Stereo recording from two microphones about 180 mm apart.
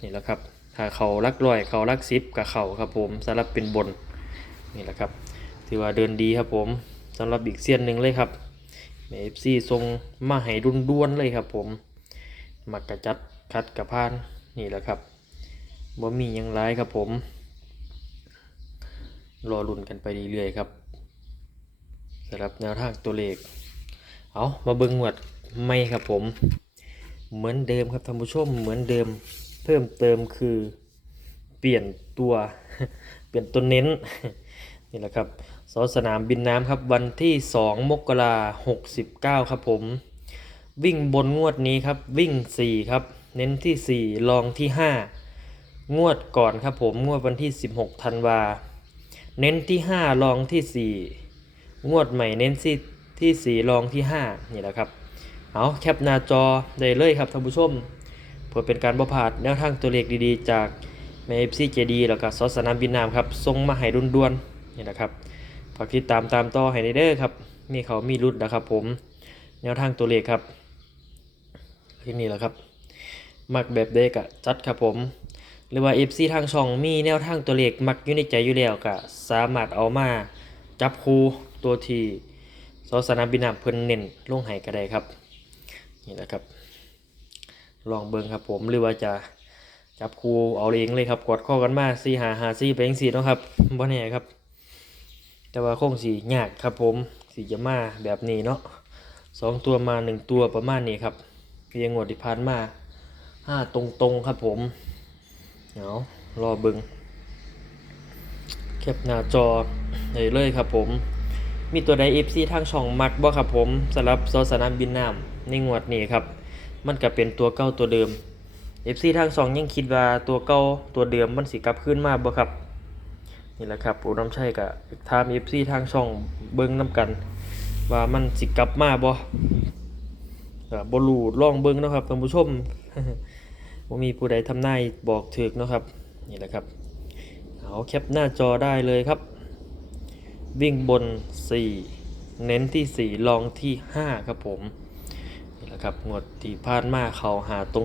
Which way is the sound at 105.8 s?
5° left (ahead or behind).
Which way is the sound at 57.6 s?
20° left (ahead or behind).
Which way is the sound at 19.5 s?
5° left (ahead or behind).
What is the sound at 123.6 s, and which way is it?
A man's voice, 5° left (ahead or behind).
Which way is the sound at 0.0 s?
Centre (ahead or behind).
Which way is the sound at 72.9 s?
Centre (ahead or behind).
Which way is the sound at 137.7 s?
Centre (ahead or behind).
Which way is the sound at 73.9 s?
Centre (ahead or behind).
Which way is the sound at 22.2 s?
5° left (ahead or behind).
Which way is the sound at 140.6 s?
Centre (ahead or behind).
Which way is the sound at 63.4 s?
Centre (ahead or behind).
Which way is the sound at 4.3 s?
Centre (ahead or behind).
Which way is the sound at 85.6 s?
Centre (ahead or behind).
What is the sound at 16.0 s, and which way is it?
Speech, 5° left (ahead or behind).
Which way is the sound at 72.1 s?
Centre (ahead or behind).